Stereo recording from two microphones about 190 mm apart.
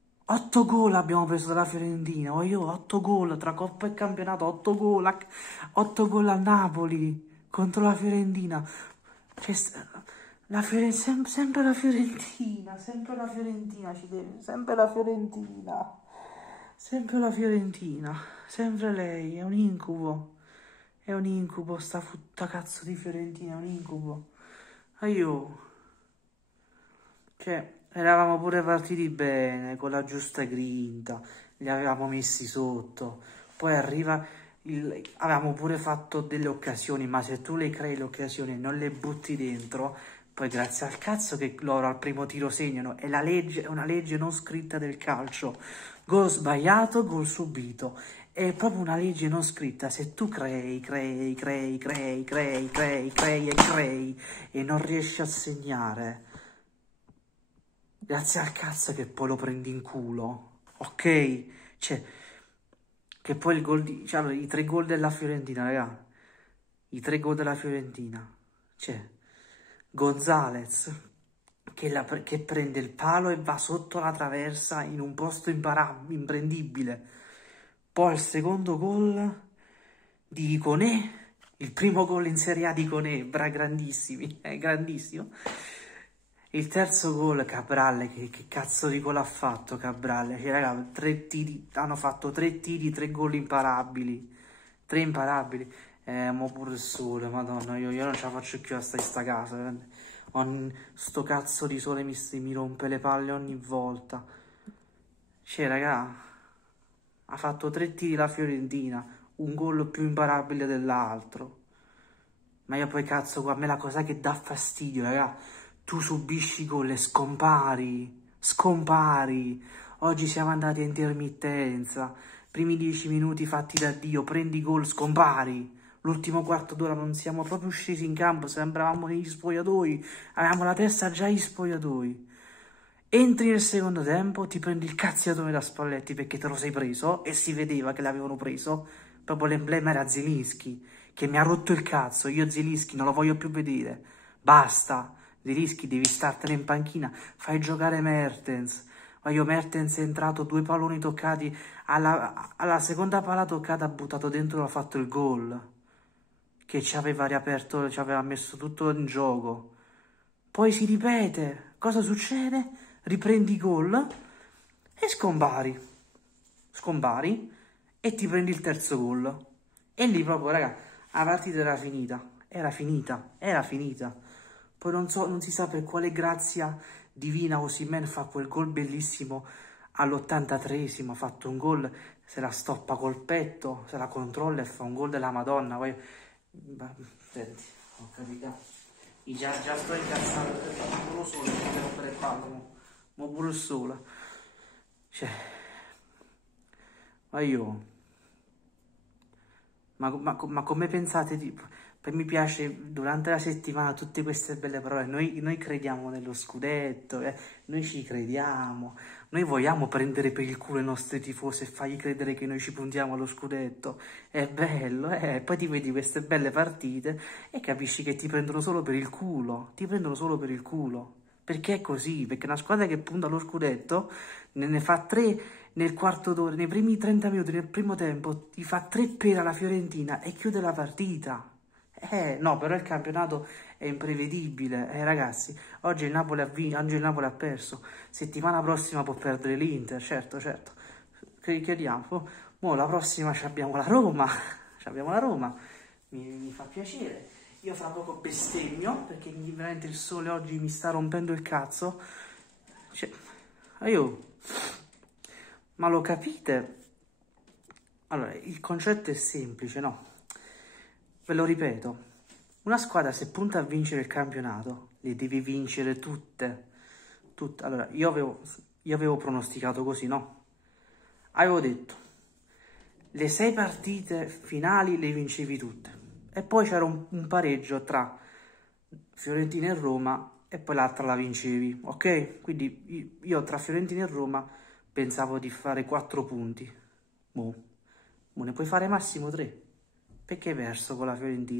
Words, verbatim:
otto gol abbiamo preso dalla Fiorentina, oh, io otto gol tra Coppa e campionato, otto gol, otto gol a Napoli contro la Fiorentina. Cioè, la Fiore, sem sempre la Fiorentina, sempre la Fiorentina, ci deve, sempre la Fiorentina, sempre la Fiorentina, sempre lei, è un incubo, è un incubo, sta futta cazzo di Fiorentina, è un incubo. Aio. Cioè, eravamo pure partiti bene, con la giusta grinta, li avevamo messi sotto, poi arriva, il, avevamo pure fatto delle occasioni, ma se tu le crei le occasioni e non le butti dentro, poi grazie al cazzo che loro al primo tiro segnano, è la legge, è una legge non scritta del calcio, gol sbagliato, gol subito, è proprio una legge non scritta, se tu crei, crei, crei, crei, crei, crei, crei e crei e non riesci a segnare, grazie al cazzo che poi lo prendi in culo, ok? Cioè, che poi il gol di, cioè, i tre gol della Fiorentina, raga, i tre gol della Fiorentina, cioè, Gonzalez, che, la, che prende il palo e va sotto la traversa in un posto imprendibile, poi il secondo gol di Iconé, il primo gol in Serie A di Iconé, bra, grandissimi, è eh, grandissimo. Il terzo gol, Cabral, che, che cazzo di gol ha fatto Cabral? Cioè, raga, tre tiri, hanno fatto tre tiri, tre gol imparabili, tre imparabili. Eh, mo pure il sole, madonna, io, io non ce la faccio più a stare in sta casa. Ogni, sto cazzo di sole mi, mi rompe le palle ogni volta. Cioè, raga, ha fatto tre tiri la Fiorentina, un gol più imparabile dell'altro. Ma io poi cazzo, a me la cosa che dà fastidio, raga, tu subisci gol e scompari, scompari. Oggi siamo andati a intermittenza, primi dieci minuti fatti da Dio, prendi gol, scompari. L'ultimo quarto d'ora non siamo proprio scesi in campo, sembravamo negli spogliatoi, avevamo la testa già agli spogliatoi. Entri nel secondo tempo, ti prendi il cazziatone da Spalletti perché te lo sei preso, e si vedeva che l'avevano preso, proprio l'emblema era Zielinski, che mi ha rotto il cazzo. Io Zielinski non lo voglio più vedere, basta. Zielinski, devi startene in panchina, fai giocare Mertens. Ma io Mertens è entrato, due palloni toccati, alla, alla seconda palla toccata ha buttato dentro e ha fatto il gol, che ci aveva riaperto, ci aveva messo tutto in gioco. Poi si ripete, cosa succede? Riprendi gol e scompari, scompari e ti prendi il terzo gol. E lì proprio, raga, la partita era finita, era finita, era finita. Poi non so, non si sa per quale grazia divina Osimhen fa quel gol bellissimo all'ottantatreesimo, ha fatto un gol, se la stoppa col petto, se la controlla e fa un gol della Madonna. Poi, senti, ho capito, già, già sto incazzando perché non pure solo, non devo rompere il pallo, ma pure il sole. Cioè, ma io, ma, ma, ma come pensate di... Poi mi piace durante la settimana tutte queste belle parole, noi, noi crediamo nello scudetto, eh? Noi ci crediamo, noi vogliamo prendere per il culo i nostri tifosi e fargli credere che noi ci puntiamo allo scudetto, è bello, eh? Poi ti vedi queste belle partite e capisci che ti prendono solo per il culo, ti prendono solo per il culo, perché è così, perché una squadra che punta allo scudetto ne, ne fa tre nel quarto d'ora, nei primi trenta minuti, nel primo tempo, ti fa tre per alla Fiorentina e chiude la partita. Eh, no, però il campionato è imprevedibile, eh ragazzi, oggi il Napoli ha vinto, oggi il Napoli ha perso, settimana prossima può perdere l'Inter, certo, certo, chiediamo, mo la prossima abbiamo la Roma, abbiamo la Roma, mi, mi fa piacere, io fra poco bestemmio, perché veramente il sole oggi mi sta rompendo il cazzo, cioè, io, ma lo capite? Allora, il concetto è semplice, no? Ve lo ripeto, una squadra se punta a vincere il campionato, le deve vincere tutte. tutte. Allora, io avevo, io avevo pronosticato così, no? Avevo detto, le sei partite finali le vincevi tutte. E poi c'era un, un pareggio tra Fiorentina e Roma e poi l'altra la vincevi, ok? Quindi io tra Fiorentina e Roma pensavo di fare quattro punti. Mo, mo ne puoi fare massimo tre. Perché hai perso con la Fiorentina?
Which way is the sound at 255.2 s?
15° right (ahead or behind).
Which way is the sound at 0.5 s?
15° right (ahead or behind).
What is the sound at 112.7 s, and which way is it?
Speech, 10° right (ahead or behind).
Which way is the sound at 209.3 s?
Centre (ahead or behind).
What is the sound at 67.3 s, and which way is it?
Speech, 10° right (ahead or behind).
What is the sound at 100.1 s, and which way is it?
Speech, 25° right (ahead or behind).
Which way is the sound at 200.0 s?
15° right (ahead or behind).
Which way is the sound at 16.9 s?
20° right (ahead or behind).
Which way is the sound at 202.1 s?
10° right (ahead or behind).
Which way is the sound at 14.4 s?
15° left (ahead or behind).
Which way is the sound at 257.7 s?
5° right (ahead or behind).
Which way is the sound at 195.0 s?
10° right (ahead or behind).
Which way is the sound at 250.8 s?
Centre (ahead or behind).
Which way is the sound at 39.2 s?
Centre (ahead or behind).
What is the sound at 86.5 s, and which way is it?
Speech, 10° right (ahead or behind).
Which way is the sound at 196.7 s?
15° right (ahead or behind).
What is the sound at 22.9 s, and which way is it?
A woman's voice, 15° left (ahead or behind).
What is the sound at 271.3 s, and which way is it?
Speech, 15° right (ahead or behind).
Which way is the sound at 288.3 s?
15° right (ahead or behind).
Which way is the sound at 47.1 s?
20° right (ahead or behind).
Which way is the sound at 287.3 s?
15° right (ahead or behind).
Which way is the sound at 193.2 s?
Centre (ahead or behind).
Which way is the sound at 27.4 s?
15° right (ahead or behind).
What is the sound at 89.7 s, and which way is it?
Speech, 15° right (ahead or behind).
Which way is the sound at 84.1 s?
Centre (ahead or behind).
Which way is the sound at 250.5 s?
15° left (ahead or behind).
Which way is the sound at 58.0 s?
20° right (ahead or behind).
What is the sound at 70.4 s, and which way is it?
Speech, 10° right (ahead or behind).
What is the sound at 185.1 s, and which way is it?
A man's voice, 5° left (ahead or behind).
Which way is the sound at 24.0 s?
Centre (ahead or behind).